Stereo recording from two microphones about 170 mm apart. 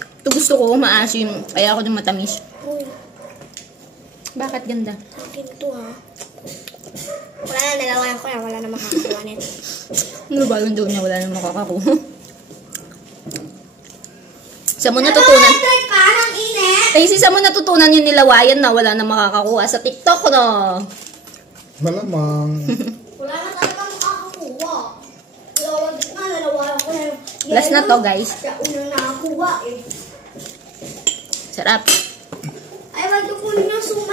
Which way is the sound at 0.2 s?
15° left (ahead or behind).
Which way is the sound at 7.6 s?
Centre (ahead or behind).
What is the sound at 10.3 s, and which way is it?
Speech, 20° left (ahead or behind).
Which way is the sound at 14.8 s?
15° left (ahead or behind).